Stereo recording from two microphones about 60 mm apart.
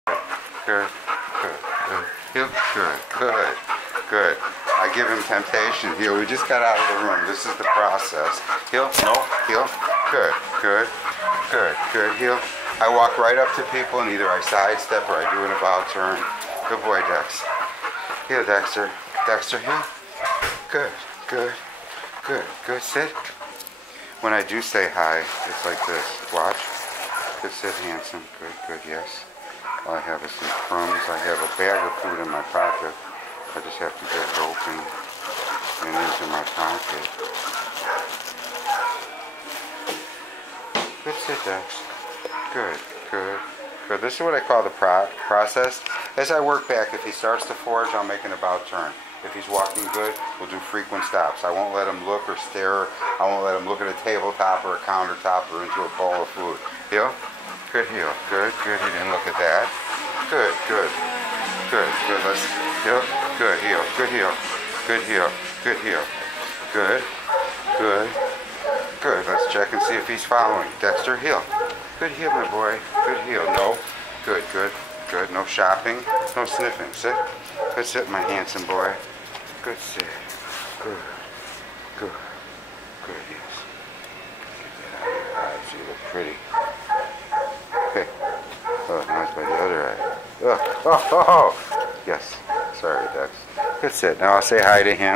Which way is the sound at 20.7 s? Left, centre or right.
Centre.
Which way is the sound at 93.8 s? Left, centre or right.
Left.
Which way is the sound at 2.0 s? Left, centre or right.
Centre.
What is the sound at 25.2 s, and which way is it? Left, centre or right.
Speech, left.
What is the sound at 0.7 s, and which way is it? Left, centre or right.
Speech, right.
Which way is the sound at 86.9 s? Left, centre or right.
Right.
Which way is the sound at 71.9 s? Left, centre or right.
Centre.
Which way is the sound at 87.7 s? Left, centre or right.
Right.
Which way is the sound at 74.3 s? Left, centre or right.
Centre.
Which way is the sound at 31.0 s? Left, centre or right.
Left.